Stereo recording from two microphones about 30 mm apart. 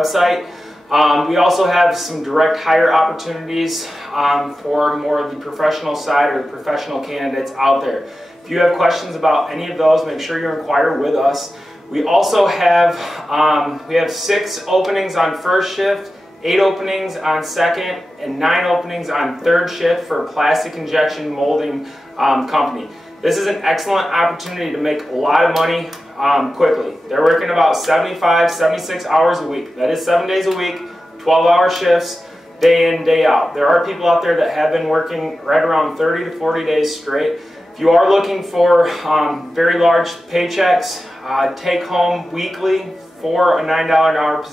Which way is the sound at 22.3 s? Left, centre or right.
Centre.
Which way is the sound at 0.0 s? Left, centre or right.
Centre.